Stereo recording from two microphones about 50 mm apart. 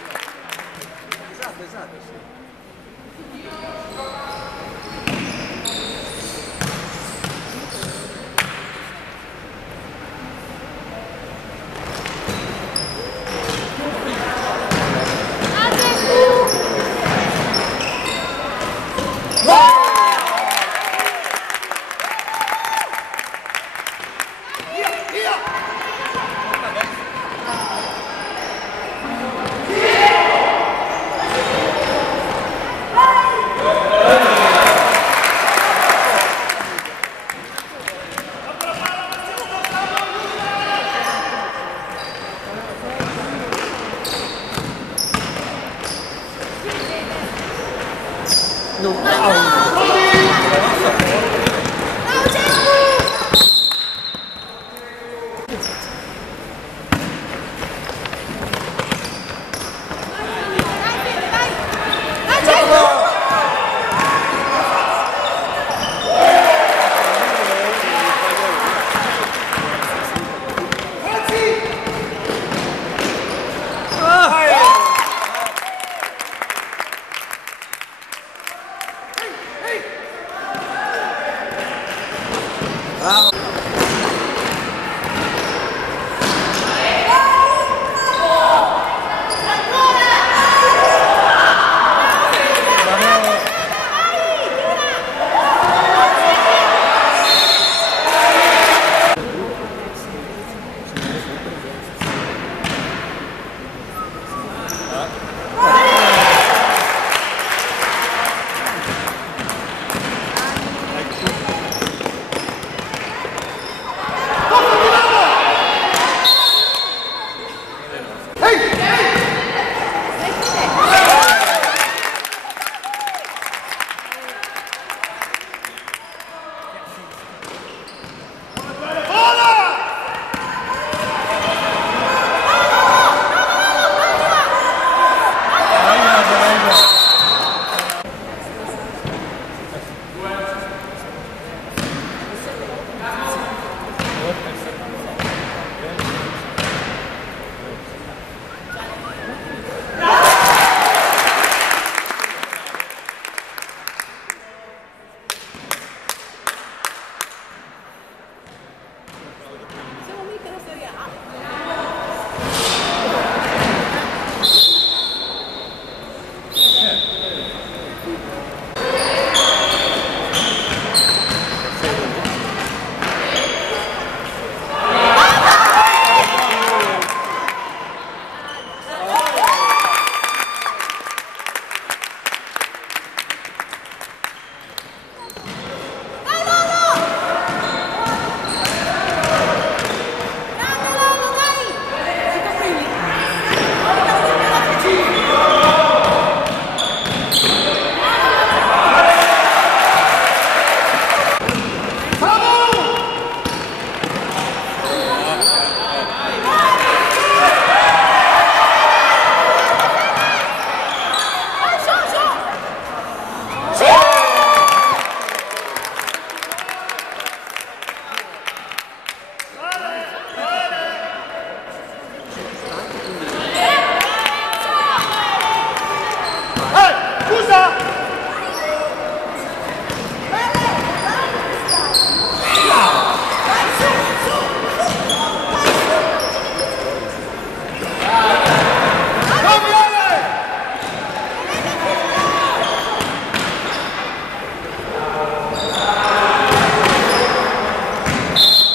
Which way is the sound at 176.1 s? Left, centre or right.
Right.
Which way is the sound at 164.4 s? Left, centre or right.
Centre.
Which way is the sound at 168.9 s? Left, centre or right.
Centre.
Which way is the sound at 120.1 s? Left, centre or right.
Centre.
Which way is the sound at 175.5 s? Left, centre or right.
Right.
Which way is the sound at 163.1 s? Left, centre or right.
Centre.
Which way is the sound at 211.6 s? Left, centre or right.
Left.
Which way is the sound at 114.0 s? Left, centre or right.
Centre.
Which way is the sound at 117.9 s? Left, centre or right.
Left.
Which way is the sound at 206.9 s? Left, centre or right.
Centre.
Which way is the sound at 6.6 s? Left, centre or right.
Centre.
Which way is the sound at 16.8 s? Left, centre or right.
Centre.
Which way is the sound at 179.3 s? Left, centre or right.
Left.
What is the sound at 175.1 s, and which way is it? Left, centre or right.
Snicker, centre.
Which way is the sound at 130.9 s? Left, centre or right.
Right.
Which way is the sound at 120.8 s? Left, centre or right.
Centre.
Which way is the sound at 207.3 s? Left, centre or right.
Centre.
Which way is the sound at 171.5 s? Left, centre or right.
Centre.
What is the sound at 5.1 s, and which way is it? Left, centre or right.
Basketball bounce, centre.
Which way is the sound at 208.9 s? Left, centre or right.
Centre.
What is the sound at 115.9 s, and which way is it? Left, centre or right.
Basketball bounce, centre.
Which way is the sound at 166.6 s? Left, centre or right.
Right.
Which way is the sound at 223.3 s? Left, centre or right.
Centre.